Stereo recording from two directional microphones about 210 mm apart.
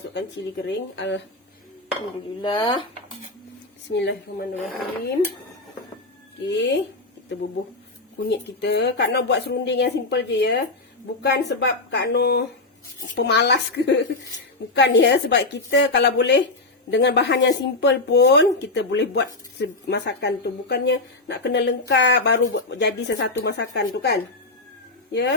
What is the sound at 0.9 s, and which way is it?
Speech, 55° left (ahead or behind).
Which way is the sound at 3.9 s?
55° left (ahead or behind).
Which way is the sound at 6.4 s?
55° left (ahead or behind).